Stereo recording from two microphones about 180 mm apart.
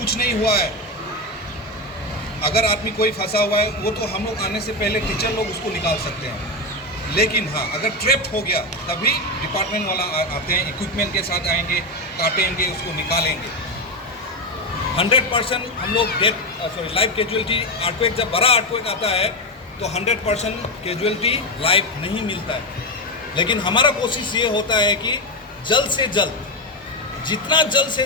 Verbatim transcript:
कुछ नहीं हुआ है। अगर आदमी कोई फंसा हुआ है वो तो हम लोग आने से पहले टीचर लोग उसको निकाल सकते हैं, लेकिन हाँ अगर ट्रैप हो गया तभी डिपार्टमेंट वाला आते हैं, इक्विपमेंट के साथ आएंगे, काटेंगे, उसको निकालेंगे। हंड्रेड परसेंट हम लोग death sorry live casualty, earthquake जब बड़ा अर्थक्वेक आता है तो हंड्रेड परसेंट कैजुअलिटी लाइव नहीं मिलता है, लेकिन हमारा कोशिश ये होता है कि जल्द से जल्द, जितना जल्द से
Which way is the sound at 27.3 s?
25° left (ahead or behind).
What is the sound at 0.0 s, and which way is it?
A man's voice, 60° left (ahead or behind).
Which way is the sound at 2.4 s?
60° left (ahead or behind).